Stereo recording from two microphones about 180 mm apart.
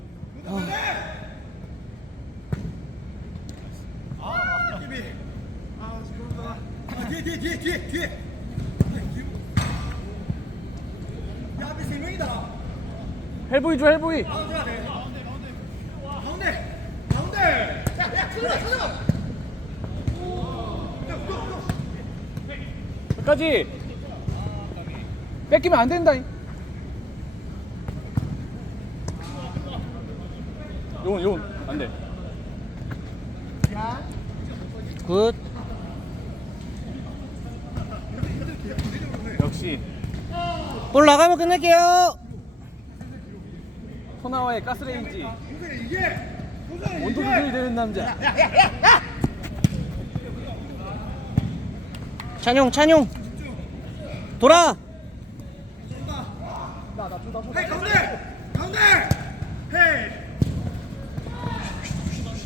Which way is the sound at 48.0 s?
55° left (ahead or behind).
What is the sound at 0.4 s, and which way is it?
Neigh, 20° right (ahead or behind).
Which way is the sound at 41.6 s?
10° right (ahead or behind).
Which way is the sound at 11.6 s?
60° right (ahead or behind).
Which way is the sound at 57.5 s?
70° right (ahead or behind).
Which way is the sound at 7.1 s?
70° right (ahead or behind).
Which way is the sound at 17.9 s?
35° left (ahead or behind).